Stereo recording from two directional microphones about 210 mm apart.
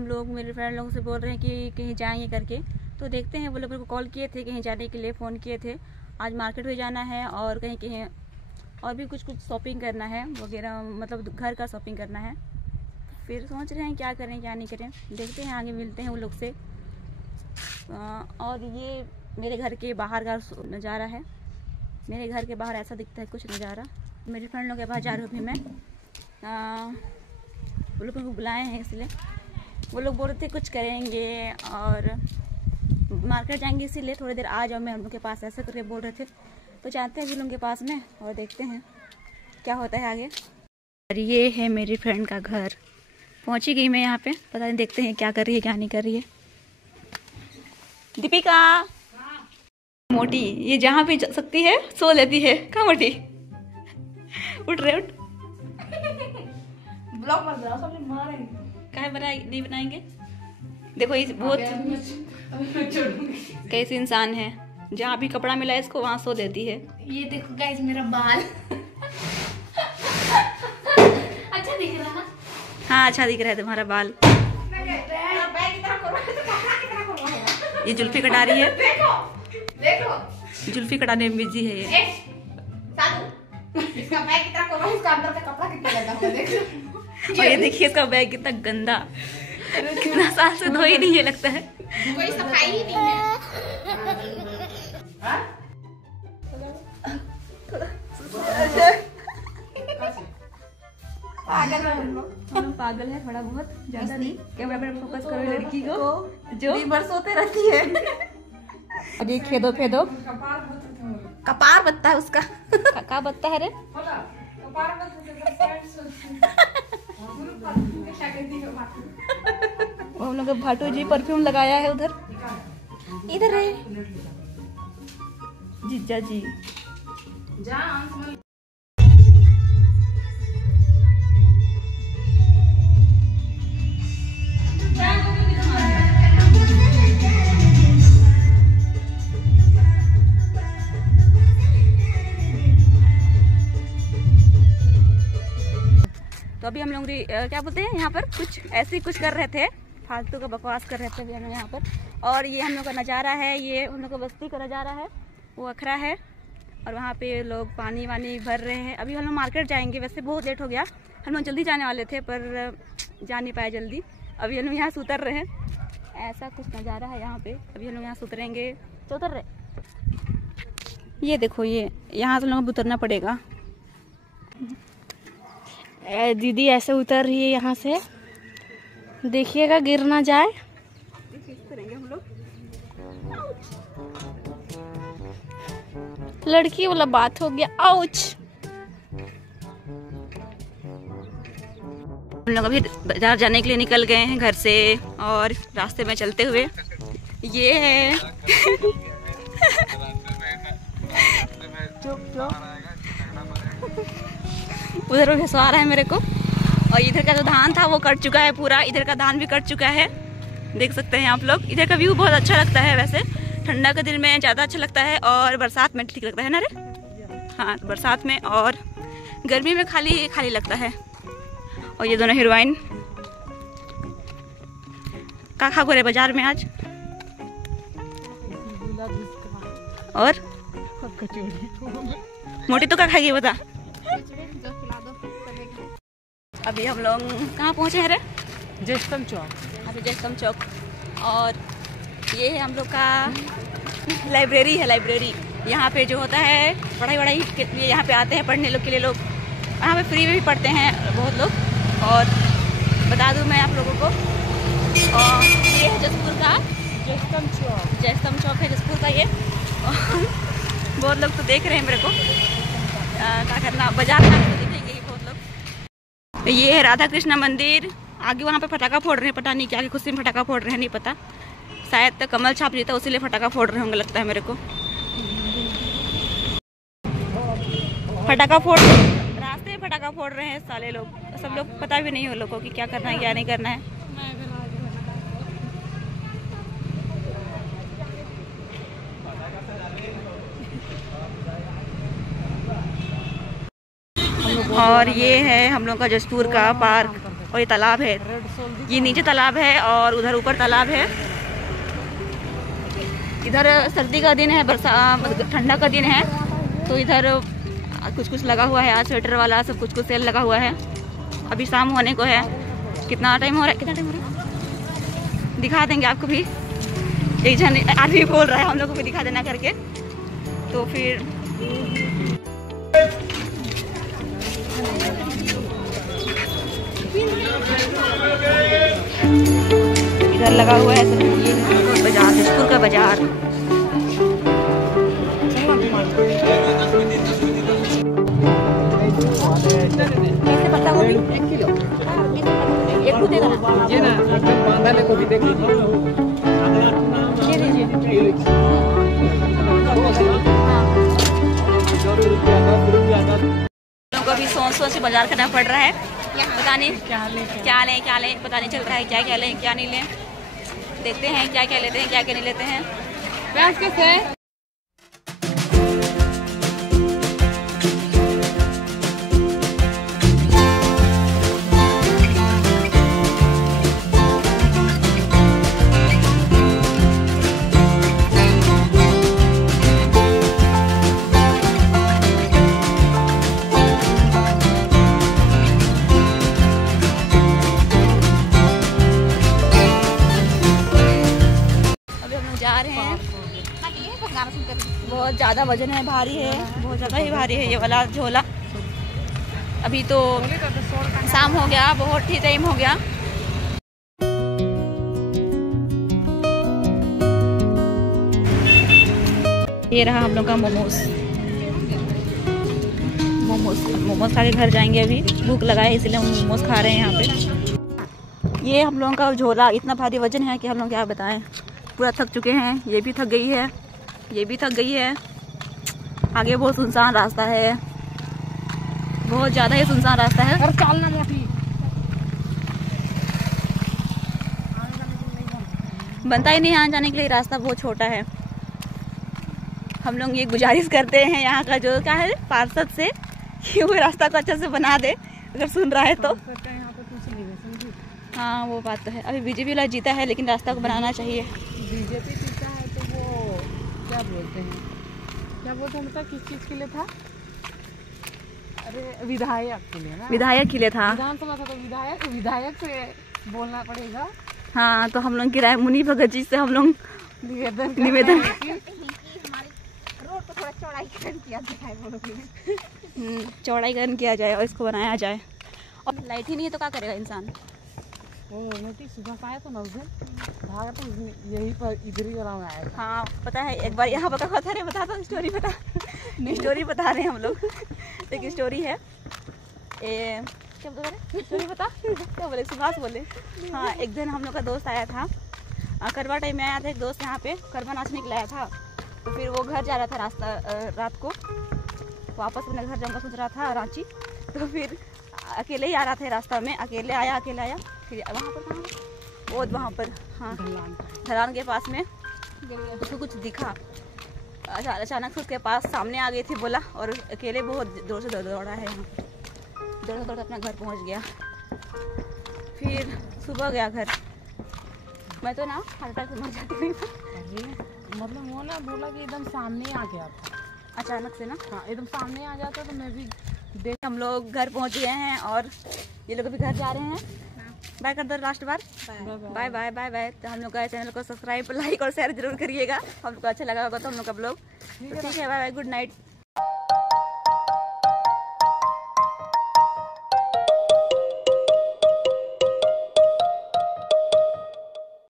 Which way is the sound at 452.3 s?
50° left (ahead or behind).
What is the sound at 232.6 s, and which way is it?
Speech, 5° right (ahead or behind).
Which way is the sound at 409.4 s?
Centre (ahead or behind).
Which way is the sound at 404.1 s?
Centre (ahead or behind).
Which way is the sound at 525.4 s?
Centre (ahead or behind).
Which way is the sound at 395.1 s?
20° left (ahead or behind).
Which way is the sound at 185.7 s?
Centre (ahead or behind).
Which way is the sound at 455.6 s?
35° left (ahead or behind).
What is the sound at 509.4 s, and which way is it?
Speech, 5° left (ahead or behind).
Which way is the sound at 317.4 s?
Centre (ahead or behind).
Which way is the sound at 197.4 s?
15° left (ahead or behind).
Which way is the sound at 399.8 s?
Centre (ahead or behind).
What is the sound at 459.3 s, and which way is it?
Speech, 10° left (ahead or behind).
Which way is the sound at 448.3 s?
5° left (ahead or behind).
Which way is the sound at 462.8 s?
15° left (ahead or behind).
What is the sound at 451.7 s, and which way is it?
Vehicle, 35° left (ahead or behind).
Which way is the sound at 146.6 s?
5° right (ahead or behind).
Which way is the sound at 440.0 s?
5° left (ahead or behind).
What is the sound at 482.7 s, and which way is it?
Speech, 5° left (ahead or behind).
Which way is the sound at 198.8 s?
30° left (ahead or behind).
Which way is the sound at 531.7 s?
10° right (ahead or behind).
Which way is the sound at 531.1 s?
10° left (ahead or behind).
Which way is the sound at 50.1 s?
Centre (ahead or behind).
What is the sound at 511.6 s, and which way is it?
Music, centre (ahead or behind).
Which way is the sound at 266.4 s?
15° right (ahead or behind).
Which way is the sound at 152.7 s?
Centre (ahead or behind).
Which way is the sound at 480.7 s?
15° right (ahead or behind).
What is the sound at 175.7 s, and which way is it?
Speech, 5° left (ahead or behind).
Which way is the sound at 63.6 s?
5° right (ahead or behind).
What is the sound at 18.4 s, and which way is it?
Speech, 20° right (ahead or behind).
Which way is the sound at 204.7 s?
10° left (ahead or behind).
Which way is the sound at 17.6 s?
10° left (ahead or behind).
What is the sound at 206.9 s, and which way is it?
Speech, 15° left (ahead or behind).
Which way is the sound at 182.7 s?
Centre (ahead or behind).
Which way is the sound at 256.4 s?
25° left (ahead or behind).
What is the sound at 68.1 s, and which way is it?
A woman's voice, 65° right (ahead or behind).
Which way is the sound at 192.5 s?
Centre (ahead or behind).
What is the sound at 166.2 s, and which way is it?
A woman's voice, 10° right (ahead or behind).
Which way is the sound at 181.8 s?
5° left (ahead or behind).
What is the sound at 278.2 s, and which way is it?
Speech, 5° right (ahead or behind).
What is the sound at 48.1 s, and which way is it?
Speech, 30° right (ahead or behind).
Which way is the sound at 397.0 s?
5° left (ahead or behind).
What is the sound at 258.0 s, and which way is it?
Vehicle, 25° left (ahead or behind).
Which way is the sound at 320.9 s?
Centre (ahead or behind).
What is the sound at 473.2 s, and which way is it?
Speech, 20° right (ahead or behind).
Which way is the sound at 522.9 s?
Centre (ahead or behind).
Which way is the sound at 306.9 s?
25° left (ahead or behind).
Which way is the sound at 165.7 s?
15° left (ahead or behind).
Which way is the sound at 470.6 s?
Centre (ahead or behind).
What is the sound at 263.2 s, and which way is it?
Speech, 5° left (ahead or behind).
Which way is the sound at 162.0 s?
5° right (ahead or behind).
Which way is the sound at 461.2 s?
30° left (ahead or behind).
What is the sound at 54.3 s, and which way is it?
Music, 5° right (ahead or behind).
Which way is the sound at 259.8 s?
5° left (ahead or behind).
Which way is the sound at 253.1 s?
5° left (ahead or behind).